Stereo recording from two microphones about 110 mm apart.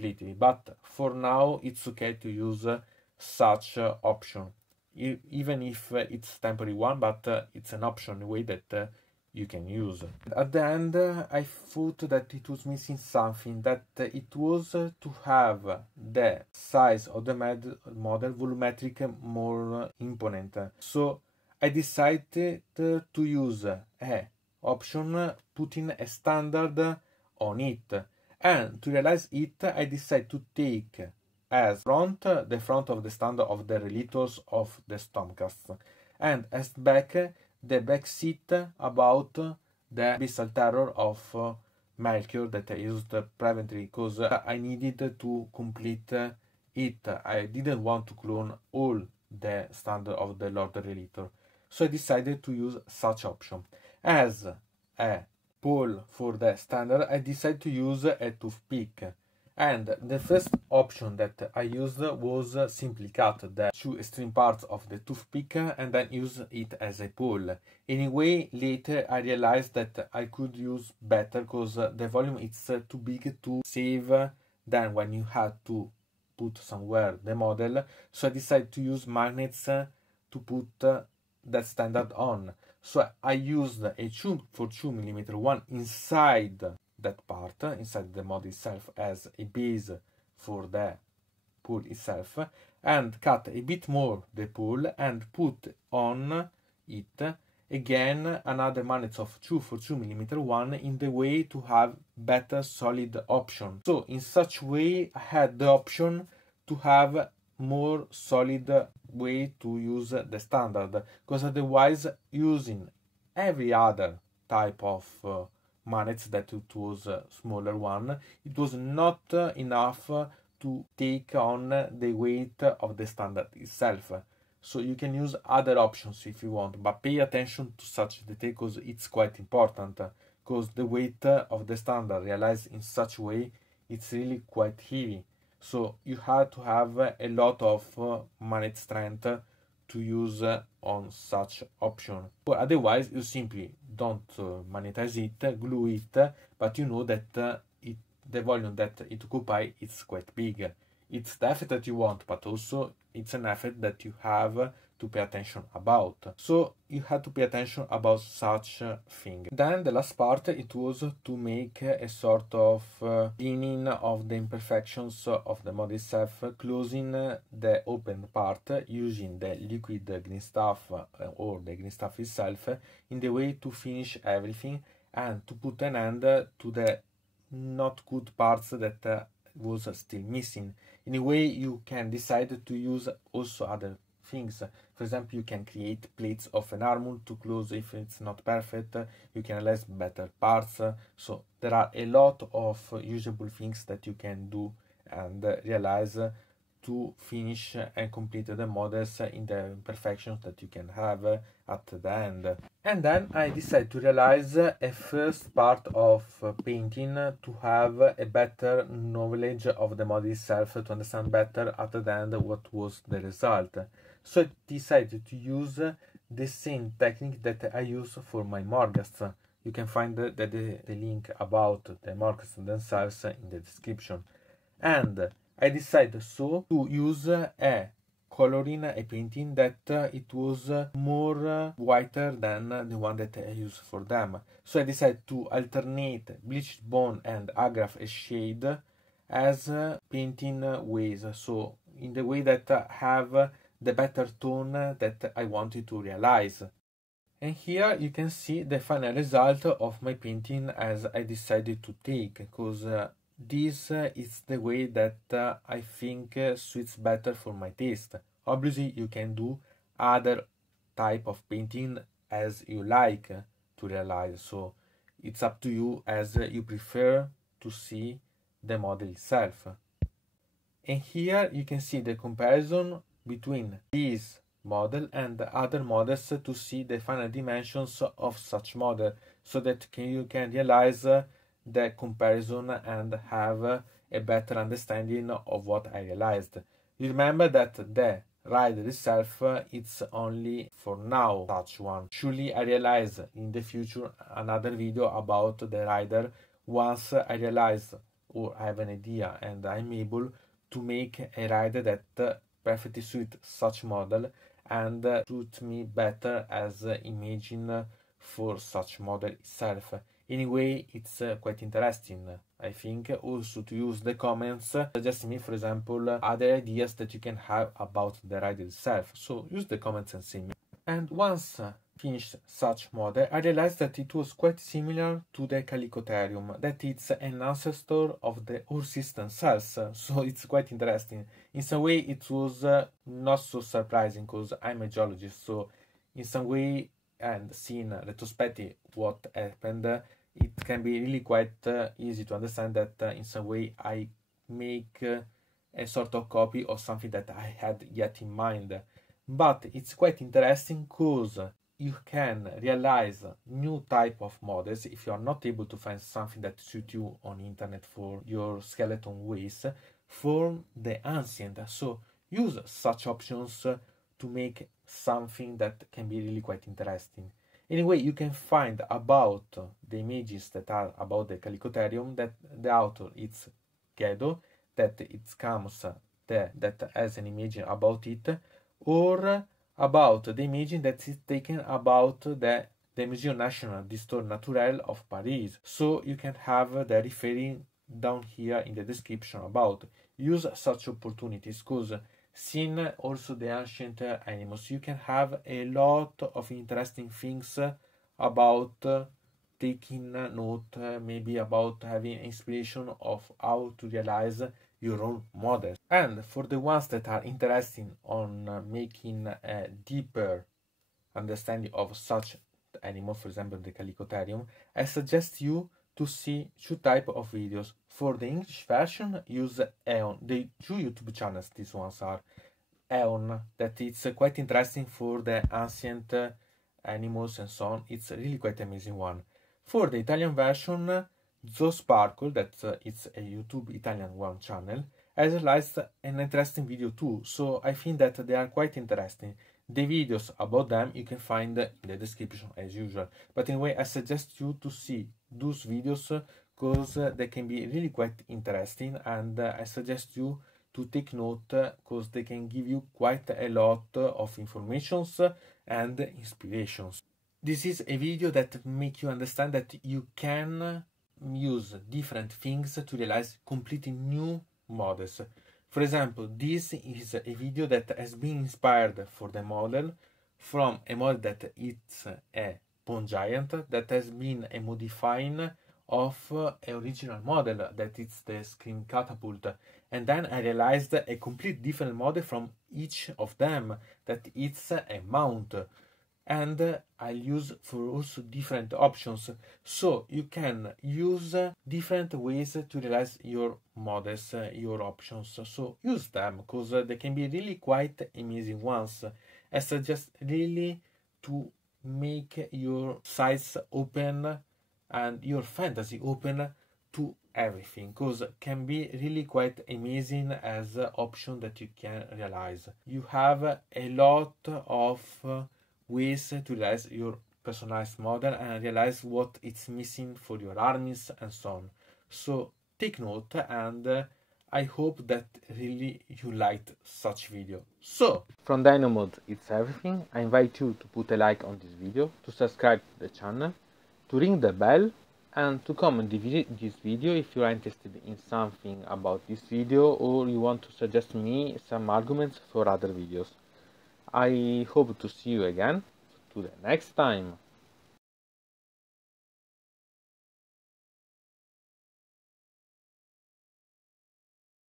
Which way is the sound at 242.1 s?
15° right (ahead or behind).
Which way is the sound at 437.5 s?
65° right (ahead or behind).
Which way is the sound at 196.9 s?
50° right (ahead or behind).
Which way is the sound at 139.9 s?
15° right (ahead or behind).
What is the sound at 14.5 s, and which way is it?
Speech, 15° right (ahead or behind).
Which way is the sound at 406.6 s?
60° right (ahead or behind).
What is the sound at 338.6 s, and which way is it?
Speech, 10° right (ahead or behind).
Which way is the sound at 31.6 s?
15° right (ahead or behind).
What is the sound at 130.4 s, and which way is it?
Speech, 55° right (ahead or behind).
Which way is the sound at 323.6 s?
15° right (ahead or behind).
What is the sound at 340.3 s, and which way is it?
Speech, centre (ahead or behind).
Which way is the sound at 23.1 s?
5° right (ahead or behind).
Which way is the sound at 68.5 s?
50° right (ahead or behind).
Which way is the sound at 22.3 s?
55° right (ahead or behind).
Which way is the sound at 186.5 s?
10° right (ahead or behind).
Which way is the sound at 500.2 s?
10° right (ahead or behind).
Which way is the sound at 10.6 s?
15° right (ahead or behind).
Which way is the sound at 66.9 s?
15° right (ahead or behind).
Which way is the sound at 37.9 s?
55° right (ahead or behind).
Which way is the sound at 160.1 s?
10° right (ahead or behind).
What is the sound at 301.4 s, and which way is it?
Speech, 5° right (ahead or behind).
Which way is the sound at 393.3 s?
10° right (ahead or behind).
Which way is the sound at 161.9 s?
10° right (ahead or behind).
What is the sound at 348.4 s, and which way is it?
Speech, 10° right (ahead or behind).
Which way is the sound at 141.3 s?
55° right (ahead or behind).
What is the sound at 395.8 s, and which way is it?
Speech, 10° right (ahead or behind).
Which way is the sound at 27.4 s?
55° right (ahead or behind).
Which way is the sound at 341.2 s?
10° right (ahead or behind).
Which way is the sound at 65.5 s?
15° right (ahead or behind).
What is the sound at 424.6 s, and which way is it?
Speech, 15° right (ahead or behind).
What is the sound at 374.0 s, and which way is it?
Speech, 10° right (ahead or behind).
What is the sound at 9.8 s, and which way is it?
Speech, 5° right (ahead or behind).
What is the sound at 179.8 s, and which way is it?
Speech, 60° right (ahead or behind).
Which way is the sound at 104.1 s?
15° right (ahead or behind).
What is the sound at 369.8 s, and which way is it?
Speech, 15° right (ahead or behind).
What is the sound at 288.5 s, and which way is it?
Speech, 15° right (ahead or behind).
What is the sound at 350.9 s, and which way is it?
Speech, 10° right (ahead or behind).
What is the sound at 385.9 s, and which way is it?
Speech, 10° right (ahead or behind).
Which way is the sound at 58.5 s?
55° right (ahead or behind).